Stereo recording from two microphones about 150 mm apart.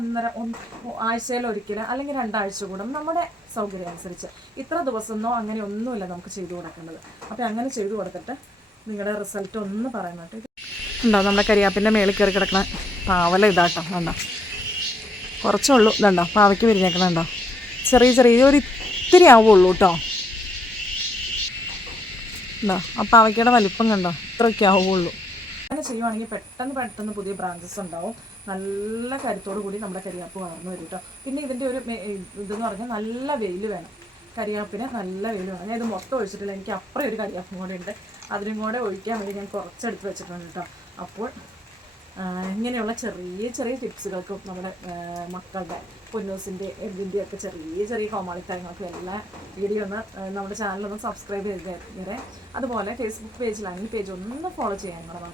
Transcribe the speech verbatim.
ഒന്നര ആഴ്ചയിൽ ഒരിക്കലും അല്ലെങ്കിൽ രണ്ടാഴ്ച കൂടും നമ്മുടെ സൗകര്യം അനുസരിച്ച്. ഇത്ര ദിവസമോ അങ്ങനെ ഒന്നുമില്ല നമുക്ക് ചെയ്തു കൊടുക്കേണ്ടത്. അപ്പോൾ അങ്ങനെ ചെയ്തു കൊടുത്തിട്ട് നിങ്ങളുടെ റിസൾട്ട് ഒന്ന് പറയുന്നുണ്ട്. ഉണ്ടോ നമ്മുടെ കരിയാപ്പിൻ്റെ മേളിൽ കയറി കിടക്കണ പാവല ഇതാട്ടോ, കണ്ടോ കുറച്ചേ ഉള്ളൂ. ഇതുണ്ടോ പാവയ്ക്ക് വിരിഞ്ഞേക്കണുണ്ടോ, ചെറിയ ചെറിയ ഒരു ഇത്തിരി ആവുള്ളൂ കേട്ടോ. ഉണ്ടോ ആ പാവയ്ക്കയുടെ വലിപ്പം കണ്ടോ, ഇത്രയൊക്കെ ആവുള്ളൂ. അങ്ങനെ ചെയ്യുവാണെങ്കിൽ പെട്ടെന്ന് പെട്ടെന്ന് പുതിയ ബ്രാഞ്ചസ് ഉണ്ടാവും. നല്ല കരുത്തോടു കൂടി നമ്മുടെ കരിയാപ്പ് വളർന്നു വരും കേട്ടോ. പിന്നെ ഇതിൻ്റെ ഒരു ഇതെന്ന് പറഞ്ഞാൽ നല്ല വെയിൽ വേണം, കരിയാപ്പിന് നല്ല വെയിൽ വേണം. ഞാൻ ഇത് മൊത്തം ഒഴിച്ചിട്ടില്ല, എനിക്ക് അപ്പുറം ഒരു കരിയാപ്പും കൂടെ ഉണ്ട്, അതിനും കൂടെ ഒഴിക്കാൻ വേണ്ടി ഞാൻ കുറച്ചെടുത്ത് വെച്ചിട്ടുണ്ട് കേട്ടോ. അപ്പോൾ ഇങ്ങനെയുള്ള ചെറിയ ചെറിയ ടിപ്സുകൾക്കും നമ്മുടെ മക്കളുടെ പൊന്നൂസിൻ്റെ ഇതിൻ്റെയൊക്കെ ചെറിയ ചെറിയ കോമാളിത്തരങ്ങൾക്കും എല്ലാ വീഡിയോ ഒന്ന് നമ്മുടെ ചാനലൊന്ന് സബ്സ്ക്രൈബ് ചെയ്ത് തരെ. അതുപോലെ ഫേസ്ബുക്ക് പേജിലാണെങ്കിൽ പേജ് ഒന്ന് ഫോളോ ചെയ്യാൻ കൂടെ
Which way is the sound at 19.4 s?
10° left (ahead or behind).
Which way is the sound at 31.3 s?
25° right (ahead or behind).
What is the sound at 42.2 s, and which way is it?
Speech, 25° right (ahead or behind).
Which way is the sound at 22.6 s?
20° left (ahead or behind).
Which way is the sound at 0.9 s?
25° right (ahead or behind).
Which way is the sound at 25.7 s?
25° right (ahead or behind).